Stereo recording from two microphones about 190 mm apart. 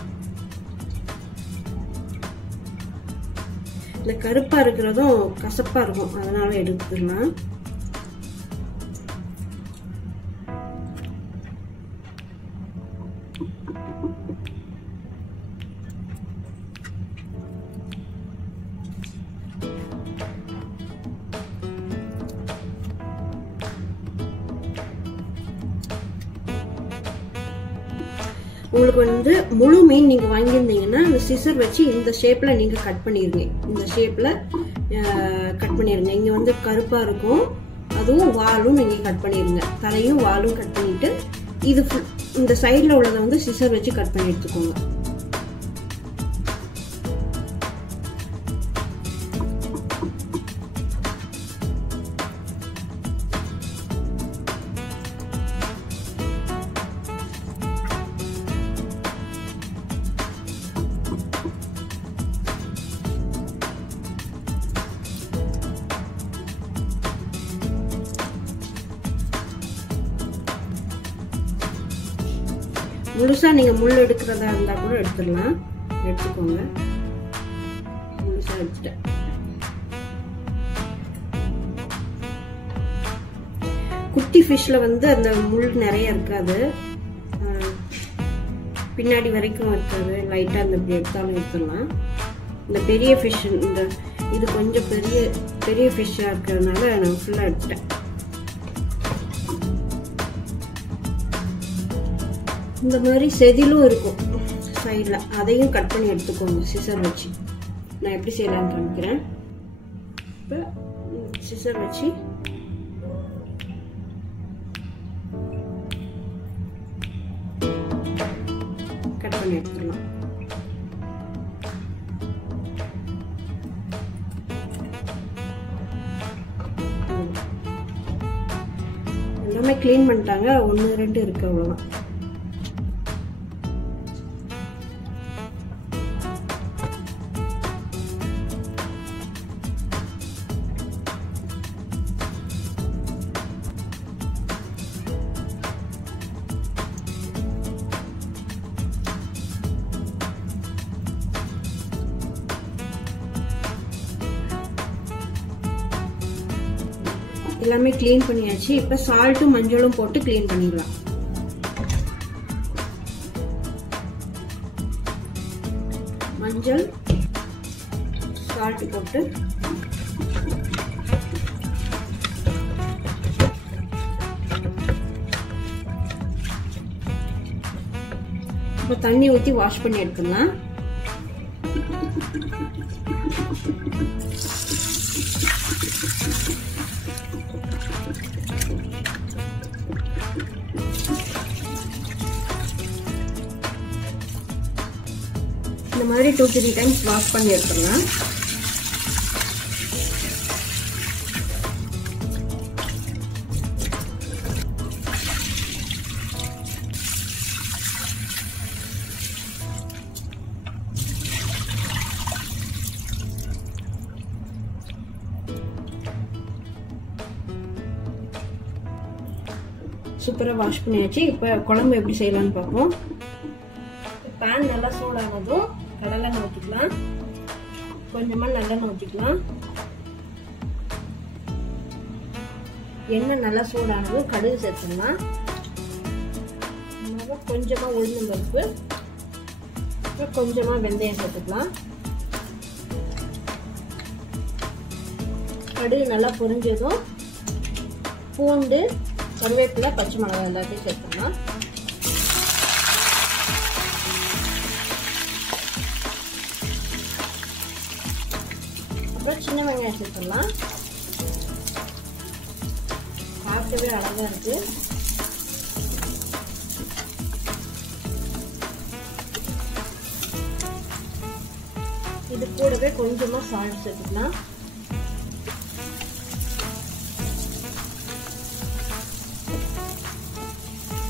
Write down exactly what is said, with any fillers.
இந்த கருப்பா இருக்கிறதும் கசப்பா இருக்கும், அதனால எடுத்துடலாம். உங்களுக்கு வந்து முழு மீன் நீங்க வாங்கியிருந்தீங்கன்னா இந்த சிசர் வச்சு இந்த ஷேப்ல நீங்க கட் பண்ணிருங்க. இந்த ஷேப்ல கட் பண்ணிருங்க. இங்க வந்து கருப்பா இருக்கும், அதுவும் வாலும் நீங்க கட் பண்ணிருங்க. தலையும் வாலும் கட் பண்ணிட்டு இது இந்த சைட்ல உள்ளதை வந்து சிசர் வச்சு கட் பண்ணி எடுத்துக்கோங்க. முழுசா நீங்க முள் எடுக்கிறதா இருந்தா கூட எடுத்துடலாம், எடுத்துக்கோங்க. முழுசா எடுத்துட்டேன். குட்டி ஃபிஷ்ல வந்து அந்த முள் நிறைய இருக்காது, பின்னாடி வரைக்கும் இருக்காது, லைட்டா அந்த இப்படி எடுத்தாலும் எடுத்துடலாம். இந்த பெரிய ஃபிஷ், இந்த இது கொஞ்சம் பெரிய பெரிய ஃபிஷ்ஷா இருக்கிறதுனால நான் ஃபுல்லா எடுத்துட்டேன். இந்த மாதிரி செதிலும் இருக்கும் சைட்ல, அதையும் கட் பண்ணி எடுத்துக்கோங்க சிசர் வச்சு. நான் எப்படி செய்யலாம்னு காமிக்கிறேன். இப்போ சிசர் வச்சு கட் பண்ணி எடுத்துக்கலாம். எல்லாமே கிளீன் பண்ணிட்டாங்க, ஒன்று ரெண்டு இருக்கு அவ்வளோதான். எல்லாமே கிளீன் பண்ணியாச்சு. இப்ப சால்ட்டும் மஞ்சளும் போட்டு கிளீன் பண்ணிடலாம். மஞ்சள் சால்ட் போட்டு இப்ப தண்ணி ஊத்தி வாஷ் பண்ணி எடுத்துக்கலாம். இந்த மாதிரி டூ த்ரீ டைம்ஸ் வாஷ் பண்ணி எடுத்துக்கலாம். சூப்பரா வாஷ் பண்ணியாச்சு. இப்ப குழம்பு எப்படி செய்யலாம்னு பார்ப்போம். பேன் நல்லா சூடானதும் கடலெண்ணெய் ஊற்றிக்கலாம், கொஞ்சமா நல்லெண்ணெய் ஊற்றிக்கலாம். எண்ணெய் நல்லா சூடானதும் கடுகு சேர்த்துக்கலாம், கொஞ்சமா உளுந்து பருப்பு, கொஞ்சமா வெந்தயம் சேர்த்துக்கலாம். கடுகு நல்லா பொரிஞ்சதும் பூண்டு, கருவேப்பிலை, பச்சை மிளகாய் எல்லாத்தையும் சேர்த்துக்கலாம். அப்புறம் சின்ன வெங்காயம் சேர்த்துடலாம். பார்க்கவே அழகா இருக்கு. இது கூடவே கொஞ்சமா சால்ட் சேர்த்துக்கலாம்.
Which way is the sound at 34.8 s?
50° left (ahead or behind).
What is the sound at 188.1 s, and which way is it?
Music, centre (ahead or behind).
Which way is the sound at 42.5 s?
55° left (ahead or behind).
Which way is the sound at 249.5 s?
25° right (ahead or behind).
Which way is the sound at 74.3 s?
60° left (ahead or behind).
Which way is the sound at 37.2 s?
Centre (ahead or behind).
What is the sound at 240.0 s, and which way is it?
Music, centre (ahead or behind).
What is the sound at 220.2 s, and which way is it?
A woman's voice, 40° left (ahead or behind).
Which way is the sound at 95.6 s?
Centre (ahead or behind).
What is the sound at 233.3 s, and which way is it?
A woman's voice, 45° right (ahead or behind).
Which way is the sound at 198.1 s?
Centre (ahead or behind).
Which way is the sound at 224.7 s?
35° right (ahead or behind).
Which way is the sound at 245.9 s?
35° right (ahead or behind).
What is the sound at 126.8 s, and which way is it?
Music, centre (ahead or behind).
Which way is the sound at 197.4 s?
Centre (ahead or behind).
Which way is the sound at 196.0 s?
55° left (ahead or behind).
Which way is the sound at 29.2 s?
60° left (ahead or behind).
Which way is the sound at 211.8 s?
Centre (ahead or behind).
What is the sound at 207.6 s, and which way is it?
Water, centre (ahead or behind).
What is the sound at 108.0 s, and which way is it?
A woman's voice, 45° left (ahead or behind).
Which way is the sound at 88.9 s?
55° left (ahead or behind).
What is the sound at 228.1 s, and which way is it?
Speech, 40° right (ahead or behind).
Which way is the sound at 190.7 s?
Centre (ahead or behind).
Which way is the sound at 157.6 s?
50° left (ahead or behind).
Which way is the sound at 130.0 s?
50° left (ahead or behind).